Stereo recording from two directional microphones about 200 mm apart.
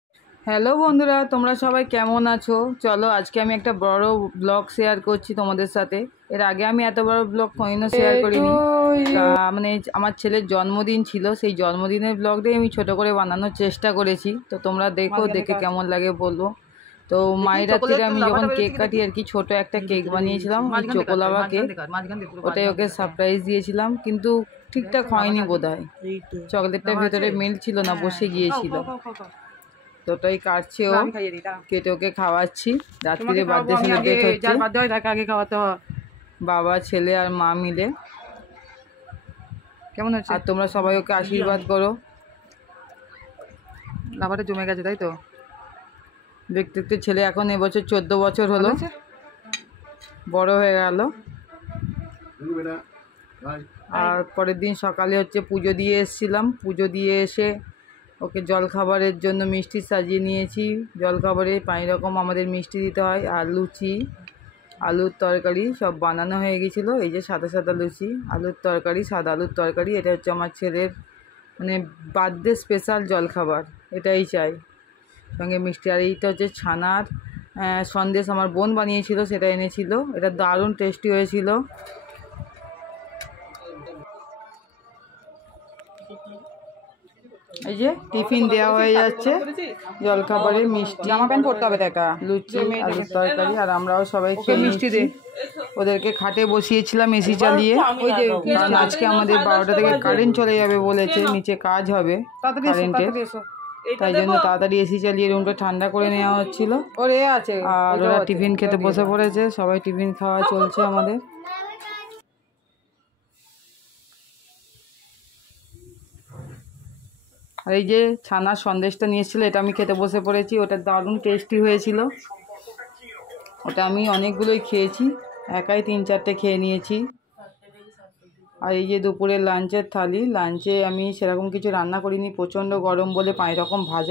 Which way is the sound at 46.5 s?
30° left (ahead or behind).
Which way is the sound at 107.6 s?
25° left (ahead or behind).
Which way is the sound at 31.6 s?
25° left (ahead or behind).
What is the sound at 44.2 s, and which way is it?
Speech, 15° right (ahead or behind).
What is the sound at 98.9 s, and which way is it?
Speech, 40° left (ahead or behind).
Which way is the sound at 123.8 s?
25° left (ahead or behind).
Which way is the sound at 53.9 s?
25° left (ahead or behind).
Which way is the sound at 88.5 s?
40° left (ahead or behind).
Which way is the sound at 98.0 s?
35° right (ahead or behind).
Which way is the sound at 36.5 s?
30° left (ahead or behind).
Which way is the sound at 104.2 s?
30° left (ahead or behind).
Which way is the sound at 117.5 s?
40° left (ahead or behind).